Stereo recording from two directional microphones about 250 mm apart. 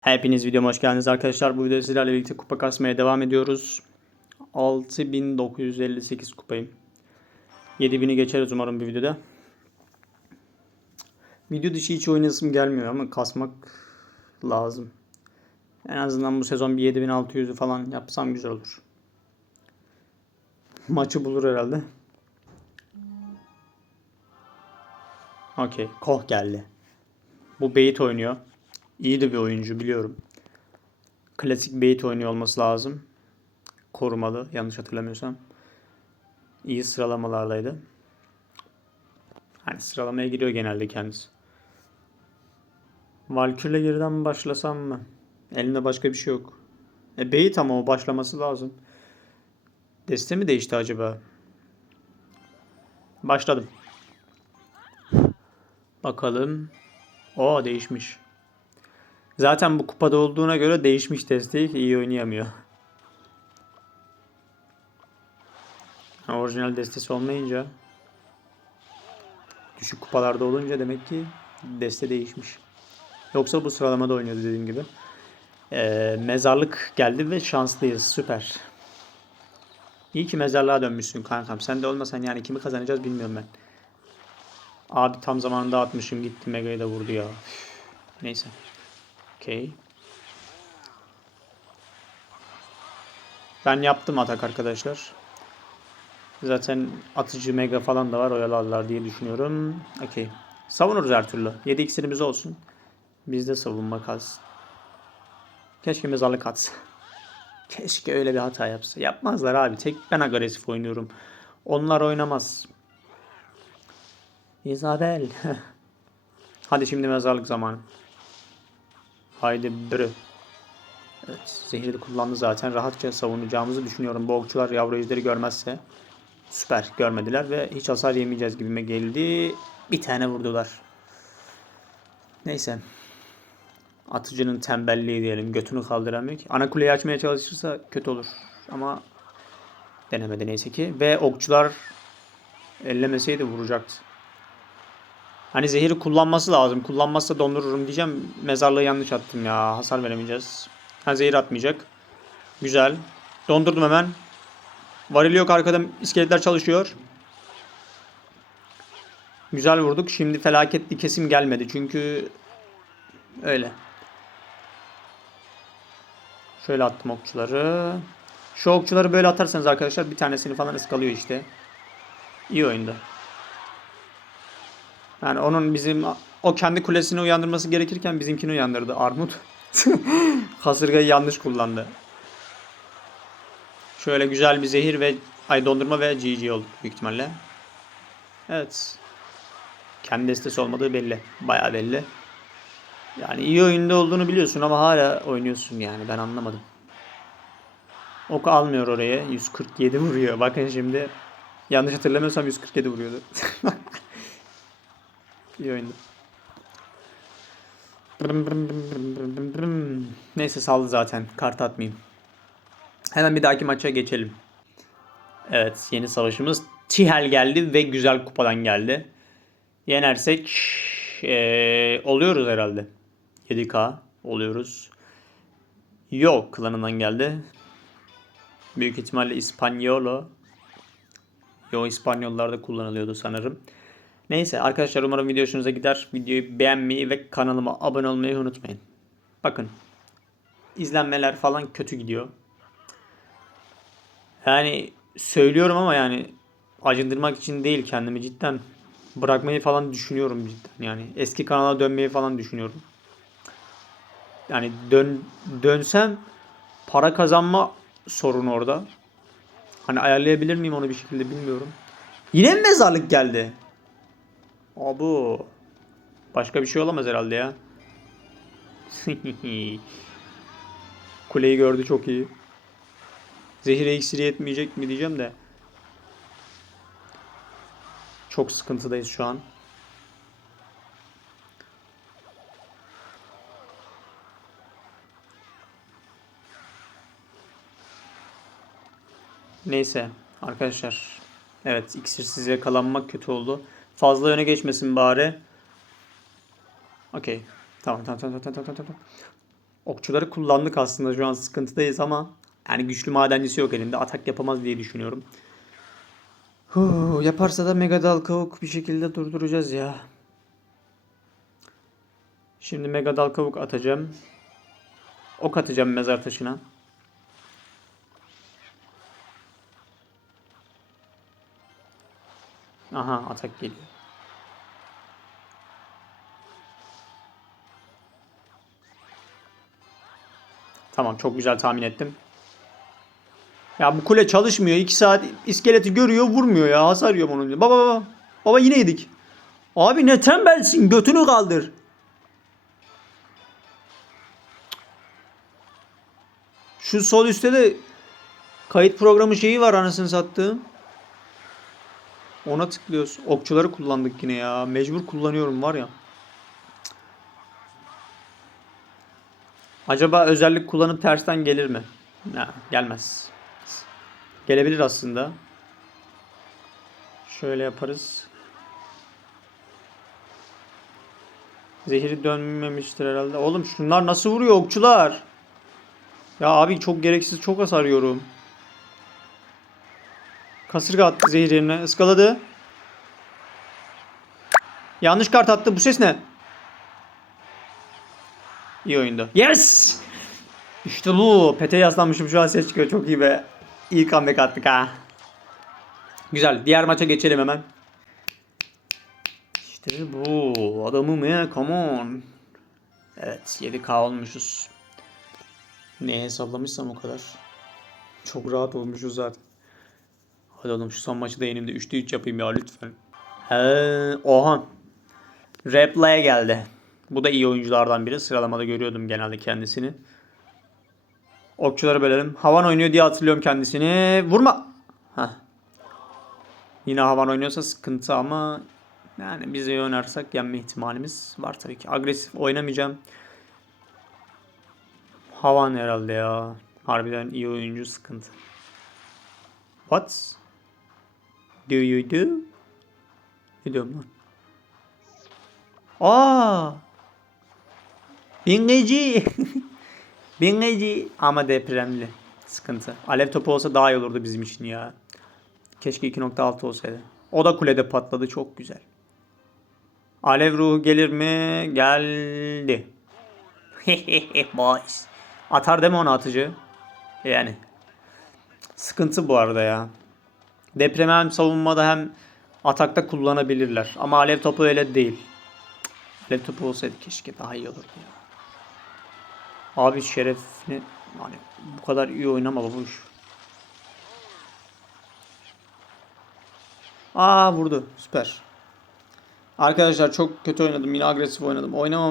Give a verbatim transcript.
Hepiniz videoma hoş geldiniz arkadaşlar. Bu videoda sizlerle birlikte kupa kasmaya devam ediyoruz. altı bin dokuz yüz elli sekiz kupayım. yedi bini geçeriz umarım bir videoda. Video dışı hiç oynasım gelmiyor ama kasmak lazım. En azından bu sezon bir yedi bin altı yüzü falan yapsam güzel olur. Maçı bulur herhalde. Okey. Koh geldi. Bu bait oynuyor. İyi de bir oyuncu biliyorum. Klasik bait oynuyor olması lazım. Korumalı yanlış hatırlamıyorsam. İyi sıralamalardaydı. Hani sıralamaya giriyor genelde kendisi. Valkyrie'le geriden mi başlasam mı? Elimde başka bir şey yok. E bait ama o başlaması lazım. Deste mi değişti acaba? Başladım. Bakalım. O değişmiş. Zaten bu kupada olduğuna göre değişmiş desteği, iyi oynayamıyor. Orijinal destesi olmayınca, düşük kupalarda olunca demek ki deste değişmiş. Yoksa bu sıralamada oynuyordu dediğim gibi. Ee, mezarlık geldi ve şanslıyız. Süper. İyi ki mezarlığa dönmüşsün kankam. Sen de olmasan yani kimi kazanacağız bilmiyorum ben. Abi tam zamanında atmışım, gitti Mega'yı da vurdu ya. Neyse. Okey. Ben yaptım atak arkadaşlar. Zaten atıcı Mega falan da var, oyalarlar diye düşünüyorum. Okey. Savunuruz her türlü. yedi iksirimiz olsun. Bizde savunma kalsın. Keşke mezarlık atsa. Keşke öyle bir hata yapsa. Yapmazlar abi. Tek ben agresif oynuyorum. Onlar oynamaz. Isabel. Hadi şimdi mezarlık zamanı. Haydi bro. Evet, zehri de kullandı zaten. Rahatça savunacağımızı düşünüyorum. Bu okçular yavru ejderi görmezse. Süper, görmediler ve hiç hasar yemeyeceğiz gibime geldi. Bir tane vurdular. Neyse. Atıcının tembelliği diyelim. Götünü kaldıramıyor ki. Ana kuleyi açmaya çalışırsa kötü olur. Ama denemedi neyse ki. Ve okçular ellemeseydi vuracaktı. Hani zehiri kullanması lazım. Kullanmazsa dondururum diyeceğim. Mezarlığı yanlış attım ya. Hasar veremeyeceğiz. Ha, zehir atmayacak. Güzel. Dondurdum hemen. Varil yok arkada. İskeletler çalışıyor. Güzel vurduk. Şimdi felaketli kesim gelmedi. Çünkü öyle. Şöyle attım okçuları. Şu okçuları böyle atarsanız arkadaşlar bir tanesini falan ıskalıyor işte. İyi oyunda. Yani onun bizim o kendi kulesini uyandırması gerekirken bizimkini uyandırdı. Armut. Kasırgayı yanlış kullandı. Şöyle güzel bir zehir ve ay dondurma ve G G oldu büyük ihtimalle. Evet. Kendi destesi olmadığı belli. Bayağı belli. Yani iyi oyunda olduğunu biliyorsun ama hala oynuyorsun yani. Ben anlamadım. Ok almıyor oraya. yüz kırk yedi vuruyor. Bakın şimdi. Yanlış hatırlamıyorsam yüz kırk yedi vuruyordu. İyi oyunda. Neyse saldı zaten. Kart atmayayım. Hemen bir dahaki maça geçelim. Evet, yeni savaşımız Tihel geldi ve güzel kupadan geldi. Yenersek ee, oluyoruz herhalde. yedi K oluyoruz. Yok klanından geldi. Büyük ihtimalle İspanyolo. Yo, İspanyollarda kullanılıyordu sanırım. Neyse arkadaşlar, umarım video hoşunuza gider. Videoyu beğenmeyi ve kanalıma abone olmayı unutmayın. Bakın. İzlenmeler falan kötü gidiyor. Yani söylüyorum ama yani acındırmak için değil, kendimi cidden bırakmayı falan düşünüyorum cidden. Yani eski kanala dönmeyi falan düşünüyorum. Yani dön dönsem para kazanma sorun orada. Hani ayarlayabilir miyim onu bir şekilde bilmiyorum. Yine mi mezarlık geldi? Abu. Başka bir şey olamaz herhalde ya. Kuleyi gördü, çok iyi. Zehir iksiri yetmeyecek mi diyeceğim de. Çok sıkıntıdayız şu an. Neyse arkadaşlar. Evet, iksirsiz yakalanmak kötü oldu. Fazla öne geçmesin bari. Okey. Tamam tamam tamam tamam tamam tamam. Okçuları kullandık aslında, şu an sıkıntıdayız ama yani güçlü madencisi yok elinde. Atak yapamaz diye düşünüyorum. Huu, yaparsa da Mega Dal Kavuk bir şekilde durduracağız ya. Şimdi Mega Dal Kavuk atacağım. Ok atacağım mezar taşına. Aha, atak geliyor. Tamam, çok güzel tahmin ettim. Ya bu kule çalışmıyor. iki saat iskeleti görüyor, vurmuyor ya. Hasar yiyor onun. Baba baba. Baba yine yedik. Abi ne tembelsin. Götünü kaldır. Şu sol üstte de kayıt programı şeyi var, anasını sattığım. Ona tıklıyoruz. Okçuları kullandık yine ya. Mecbur kullanıyorum var ya. Acaba özellik kullanıp tersten gelir mi? Ne, gelmez. Gelebilir aslında. Şöyle yaparız. Zehri dönmemiştir herhalde. Oğlum şunlar nasıl vuruyor okçular? Ya abi çok gereksiz, çok hasar yiyorum. Kasırga attı zehirine. Iskaladı. Yanlış kart attı. Bu ses ne? İyi oyunda. Yes! İşte bu. Pete'ye yaslanmışım. Şu an ses çıkıyor. Çok iyi be. İyi comeback attık ha. Güzel. Diğer maça geçelim hemen. İşte bu. Adamım ya. Come on. Evet. yedi K olmuşuz. Neye hesaplamışsam o kadar. Çok rahat olmuşuz zaten. Hadi oğlum şu son maçı da yeneyim de üçte üç yapayım ya lütfen. He, oha. Repla'ya geldi. Bu da iyi oyunculardan biri. Sıralamada görüyordum genelde kendisini. Okçuları bölelim. Havan oynuyor diye hatırlıyorum kendisini. Vurma. Heh. Yine Havan oynuyorsa sıkıntı ama yani bize oynarsak yenme ihtimalimiz var tabii ki. Agresif oynamayacağım. Havan herhalde ya. Harbiden iyi oyuncu, sıkıntı. What do you do? Ne diyorum lan? Aa! Bingeci. Bingeci ama depremli. Sıkıntı. Alev topu olsa daha iyi olurdu bizim için ya. Keşke iki nokta altı olsaydı. O da kulede patladı. Çok güzel. Alev ruhu gelir mi? Geldi. Boys. Atar değil mi onu atıcı? Yani. Sıkıntı bu arada ya. Depremi hem savunmada hem atakta kullanabilirler. Ama alev topu öyle değil. Alev topu olsaydı keşke daha iyi olurdu ya. Abi şerefini hani bu kadar iyi oynama babuş. Aa vurdu. Süper. Arkadaşlar çok kötü oynadım. Yine agresif oynadım. Oynamam.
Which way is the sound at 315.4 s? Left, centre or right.
Centre.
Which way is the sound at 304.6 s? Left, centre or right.
Centre.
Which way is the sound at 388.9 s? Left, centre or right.
Centre.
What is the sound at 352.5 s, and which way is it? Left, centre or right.
Speech, centre.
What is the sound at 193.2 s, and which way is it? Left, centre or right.
Speech, centre.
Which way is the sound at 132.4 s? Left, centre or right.
Centre.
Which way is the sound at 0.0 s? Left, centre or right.
Centre.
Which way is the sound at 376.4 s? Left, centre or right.
Centre.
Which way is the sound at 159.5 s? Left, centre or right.
Centre.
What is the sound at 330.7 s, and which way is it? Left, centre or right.
Speech, centre.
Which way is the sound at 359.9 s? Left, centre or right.
Centre.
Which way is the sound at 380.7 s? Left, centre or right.
Centre.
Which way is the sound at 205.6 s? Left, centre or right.
Centre.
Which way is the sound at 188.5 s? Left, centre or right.
Centre.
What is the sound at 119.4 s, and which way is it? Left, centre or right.
Speech, centre.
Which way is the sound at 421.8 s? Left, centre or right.
Centre.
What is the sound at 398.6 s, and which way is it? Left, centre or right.
Finger snapping, centre.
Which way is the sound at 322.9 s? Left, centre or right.
Centre.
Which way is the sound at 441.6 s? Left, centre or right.
Centre.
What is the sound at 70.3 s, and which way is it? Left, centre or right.
Speech, centre.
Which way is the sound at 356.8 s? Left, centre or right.
Centre.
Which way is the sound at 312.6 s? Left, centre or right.
Centre.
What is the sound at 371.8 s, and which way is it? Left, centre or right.
Speech, centre.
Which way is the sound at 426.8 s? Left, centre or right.
Centre.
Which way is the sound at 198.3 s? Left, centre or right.
Centre.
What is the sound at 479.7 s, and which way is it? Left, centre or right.
Speech, centre.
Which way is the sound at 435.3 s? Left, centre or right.
Centre.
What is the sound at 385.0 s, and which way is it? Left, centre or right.
Speech, centre.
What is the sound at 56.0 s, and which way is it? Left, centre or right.
Speech, centre.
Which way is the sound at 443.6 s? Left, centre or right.
Centre.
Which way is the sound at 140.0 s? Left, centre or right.
Centre.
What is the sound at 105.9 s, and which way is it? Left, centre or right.
Speech, centre.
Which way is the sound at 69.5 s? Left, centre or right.
Centre.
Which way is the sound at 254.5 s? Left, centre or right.
Centre.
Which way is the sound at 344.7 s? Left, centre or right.
Centre.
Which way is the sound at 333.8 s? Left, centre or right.
Centre.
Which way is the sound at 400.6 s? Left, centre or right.
Centre.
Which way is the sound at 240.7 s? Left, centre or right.
Centre.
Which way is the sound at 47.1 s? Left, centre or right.
Centre.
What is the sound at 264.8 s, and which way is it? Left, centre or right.
A man's voice, centre.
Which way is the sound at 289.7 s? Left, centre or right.
Centre.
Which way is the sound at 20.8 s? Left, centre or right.
Centre.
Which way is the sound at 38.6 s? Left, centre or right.
Centre.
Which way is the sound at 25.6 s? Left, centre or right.
Centre.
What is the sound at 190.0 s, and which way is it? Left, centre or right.
Speech, centre.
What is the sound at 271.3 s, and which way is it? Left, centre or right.
A man's voice, centre.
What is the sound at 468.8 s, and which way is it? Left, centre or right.
Speech, centre.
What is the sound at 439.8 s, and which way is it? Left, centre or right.
Speech, centre.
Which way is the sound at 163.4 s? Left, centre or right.
Centre.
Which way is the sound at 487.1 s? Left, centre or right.
Centre.